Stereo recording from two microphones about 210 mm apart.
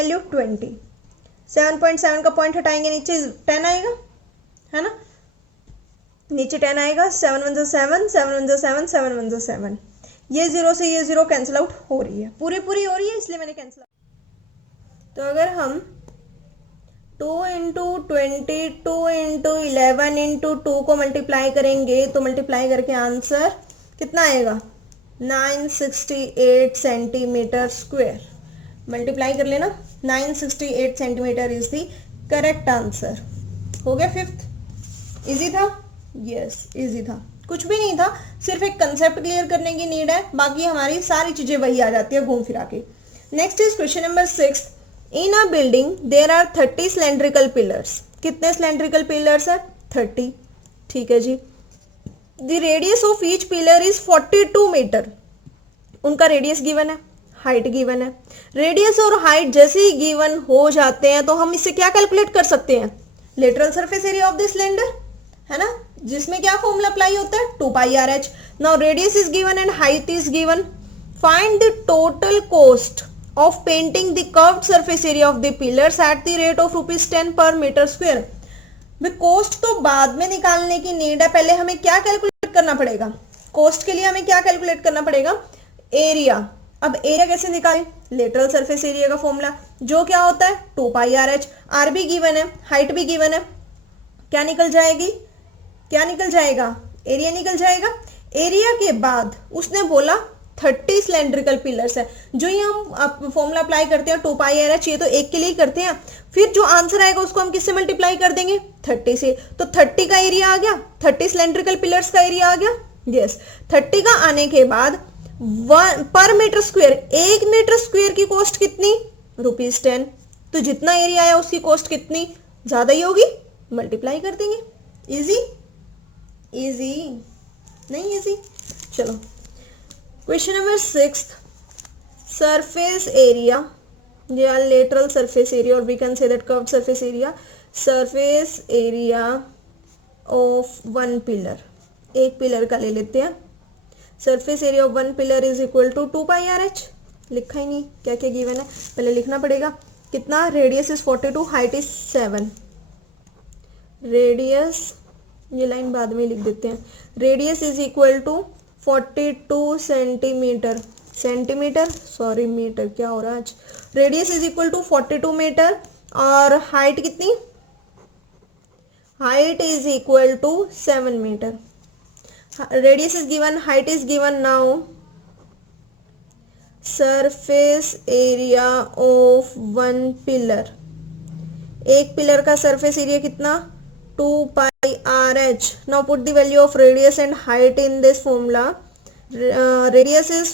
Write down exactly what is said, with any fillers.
Value twenty, seven point seven का point हटाएंगे नीचे टेन आएगा, है ना, नीचे टेन आएगा, सेवन वन जो सेवन, सेवन वन जो सेवन, सेवन वन जो सेवन, ये जीरो से ये जीरो कैंसिल आउट हो रही है, पूरी पूरी हो रही है इसलिए मैंने कैंसिल आउट। तो अगर हम two into twenty two into eleven into two को मल्टीप्लाई करेंगे तो मल्टीप्लाई करके आंसर कितना आएगा, nine sixty eight centimetre square. Multiply कर लेना, nine sixty eight centimetre is the correct answer. हो गया फिफ्थ। इजी था, यस इजी था, कुछ भी नहीं था, सिर्फ एक कंसेप्ट क्लियर करने की नीड है, बाकी हमारी सारी चीजें वही आ जाती है घूम फिरा के। Next is question number six. In a building their are thirty cylindrical pillars. कितने सिलेंड्रिकल पिलर्स है, थर्टी, ठीक है जी। The radius of each pillar is forty two metre. उनका रेडियस गिवन है, हाइट गिवन है। रेडियस और हाइट जैसे ही given हो जाते हैं तो हम इससे क्या कैलकुलेट कर सकते हैं, lateral surface area of the cylinder, है ना, जिसमें क्या फॉर्मूला अप्लाई होता है, to pi R H. Now radius is given and height is given. Find the total cost of painting the curved surface area of the pillars at the rate of rupees ten पर metre square. Cost तो बाद में निकालने की need है, पहले हमें क्या कैलकुलेट करना पड़ेगा, कॉस्ट के लिए हमें क्या कैलकुलेट करना पड़ेगा, एरिया। अब एरिया कैसे निकालें, लेटरल सरफेस एरिया का फॉर्मूला जो क्या होता है, to pi R H. Are भी गिवन है, हाइट भी गिवन है, क्या निकल जाएगी, क्या निकल जाएगा, एरिया निकल जाएगा। एरिया के बाद उसने बोला थर्टी सिलेंड्रिकल पिलर्स है, जो ये हम फॉर्मूला अप्लाई करते हैं टू पाई आर एच, ये तो एक के लिए करते हैं, फिर जो आंसर आएगा उसको हम किससे मल्टीप्लाई कर देंगे, थर्टी से। तो थर्टी का एरिया आ गया, थर्टी सिलेंड्रिकल पिलर्स का एरिया आ गया, यस। थर्टी का आने के बाद वन पर मीटर स्क्वायर, एक मीटर स्क्वायर की कॉस्ट कितनी, रुपीज टेन। तो जितना एरिया आया उसकी कॉस्ट कितनी ज्यादा ही होगी, मल्टीप्लाई कर देंगे। इजी इजी नहीं इजी। चलो question number six. Surface area या लेटरल सरफेस एरिया और we can say that curved surface area, surface area of one pillar, एक पिलर का ले लेते हैं। Surface area of one pillar is equal to to pi R H. लिखा ही नहीं, क्या क्या गिवन है, पहले लिखना पड़ेगा। कितना, radius is forty two, height is seven. Radius, ये लाइन बाद में लिख देते हैं, radius is equal to forty two centimetre, centimetre sorry metre क्या हो रहा है आज। Radius is equal to forty two metre और हाइट कितनी, height is equal to seven metre. Radius is given, height is given. Now surface area of one pillar, एक pillar का surface area कितना, to pi R H. Now put the value of radius and height in this formula. Radius is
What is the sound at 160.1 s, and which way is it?
Speech, 25° right (ahead or behind).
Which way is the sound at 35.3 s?
25° right (ahead or behind).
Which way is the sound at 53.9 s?
25° right (ahead or behind).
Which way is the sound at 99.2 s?
25° right (ahead or behind).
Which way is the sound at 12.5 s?
5° right (ahead or behind).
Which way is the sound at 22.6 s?
90° right.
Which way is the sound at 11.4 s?
30° right (ahead or behind).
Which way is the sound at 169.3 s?
25° right (ahead or behind).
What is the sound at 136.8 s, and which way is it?
A woman's voice, 25° right (ahead or behind).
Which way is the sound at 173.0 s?
50° right (ahead or behind).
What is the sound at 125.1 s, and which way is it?
A woman's voice, 25° right (ahead or behind).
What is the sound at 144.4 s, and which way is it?
Speech, 25° right (ahead or behind).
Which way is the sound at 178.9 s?
50° right (ahead or behind).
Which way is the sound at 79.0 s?
5° right (ahead or behind).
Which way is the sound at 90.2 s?
25° right (ahead or behind).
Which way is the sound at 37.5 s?
5° right (ahead or behind).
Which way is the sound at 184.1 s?
50° right (ahead or behind).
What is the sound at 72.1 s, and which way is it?
A woman's voice, 5° right (ahead or behind).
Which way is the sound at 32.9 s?
30° right (ahead or behind).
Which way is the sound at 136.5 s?
45° right (ahead or behind).